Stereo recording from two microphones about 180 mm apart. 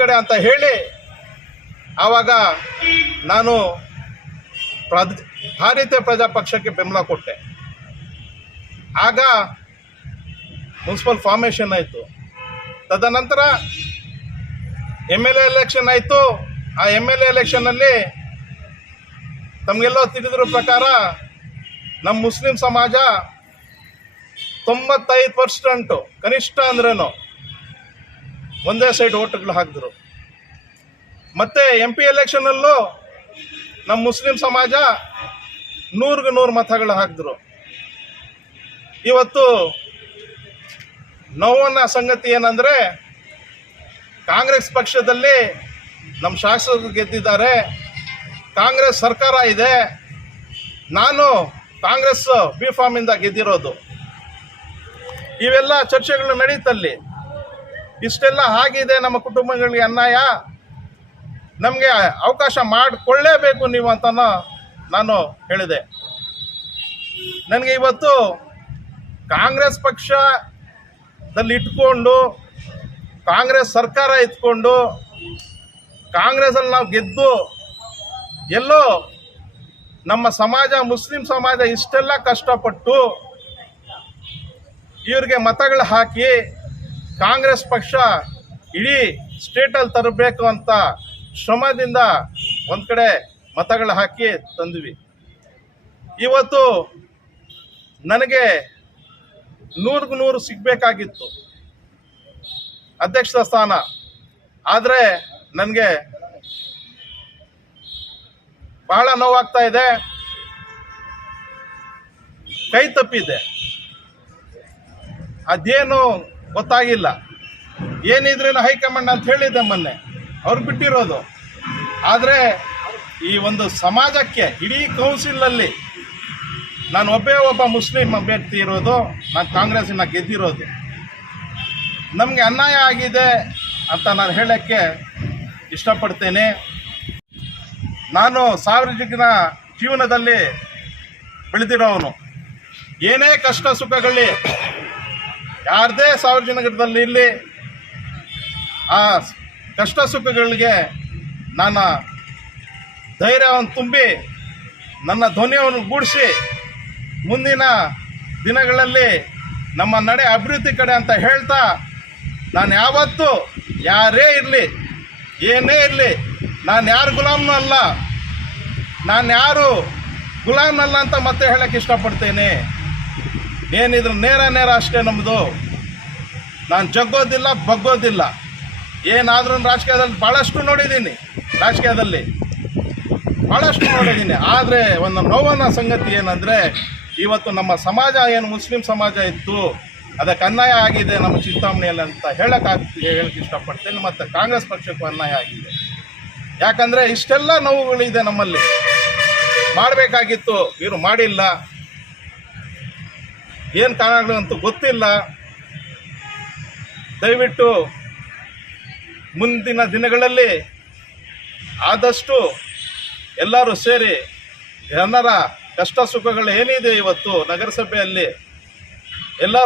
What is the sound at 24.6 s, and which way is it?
A man's voice, 5° right (ahead or behind).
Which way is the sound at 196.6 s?
25° right (ahead or behind).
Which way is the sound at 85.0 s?
5° right (ahead or behind).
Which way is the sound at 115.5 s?
5° right (ahead or behind).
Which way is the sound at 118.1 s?
25° right (ahead or behind).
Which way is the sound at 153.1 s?
25° right (ahead or behind).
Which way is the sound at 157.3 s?
25° right (ahead or behind).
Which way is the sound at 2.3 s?
30° right (ahead or behind).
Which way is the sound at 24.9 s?
25° right (ahead or behind).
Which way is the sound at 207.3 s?
25° right (ahead or behind).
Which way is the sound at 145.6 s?
30° right (ahead or behind).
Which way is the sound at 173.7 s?
30° right (ahead or behind).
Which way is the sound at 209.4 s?
25° right (ahead or behind).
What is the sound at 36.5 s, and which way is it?
A man's voice, 25° right (ahead or behind).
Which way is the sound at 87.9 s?
5° right (ahead or behind).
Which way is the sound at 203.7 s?
30° right (ahead or behind).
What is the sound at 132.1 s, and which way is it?
A man's voice, 25° right (ahead or behind).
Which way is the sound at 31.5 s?
25° right (ahead or behind).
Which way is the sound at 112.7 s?
10° right (ahead or behind).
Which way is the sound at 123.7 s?
25° right (ahead or behind).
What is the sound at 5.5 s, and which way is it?
A man's voice, 30° right (ahead or behind).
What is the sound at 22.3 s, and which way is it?
A man's voice, 25° right (ahead or behind).